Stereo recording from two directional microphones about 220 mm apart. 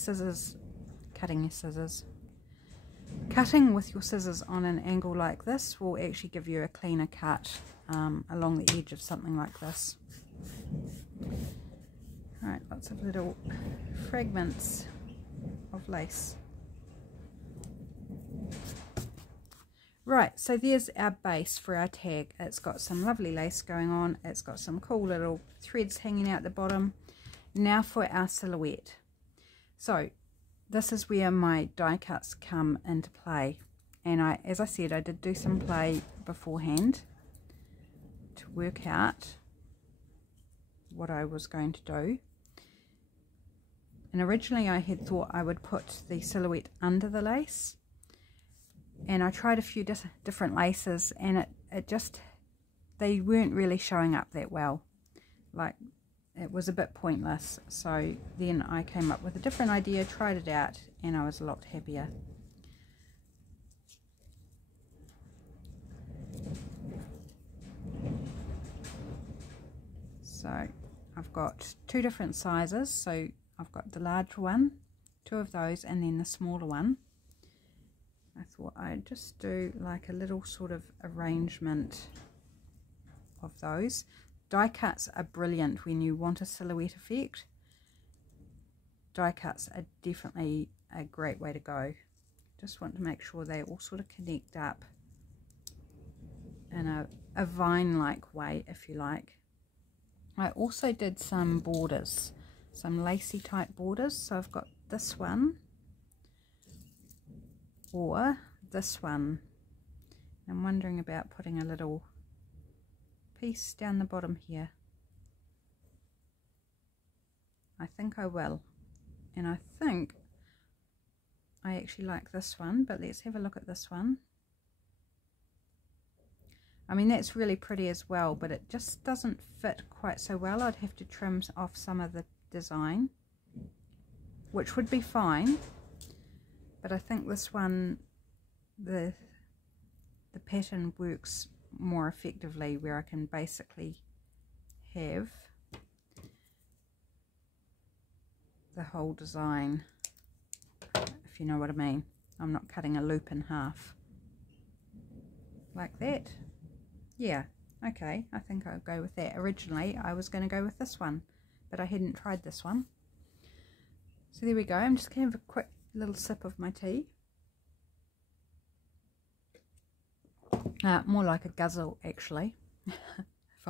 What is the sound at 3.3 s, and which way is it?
A woman's voice, 15° left (ahead or behind).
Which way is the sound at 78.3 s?
15° left (ahead or behind).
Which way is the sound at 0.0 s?
15° left (ahead or behind).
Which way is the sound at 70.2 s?
15° left (ahead or behind).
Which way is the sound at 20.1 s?
20° left (ahead or behind).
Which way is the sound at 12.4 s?
15° left (ahead or behind).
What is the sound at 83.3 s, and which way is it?
Speech, 15° left (ahead or behind).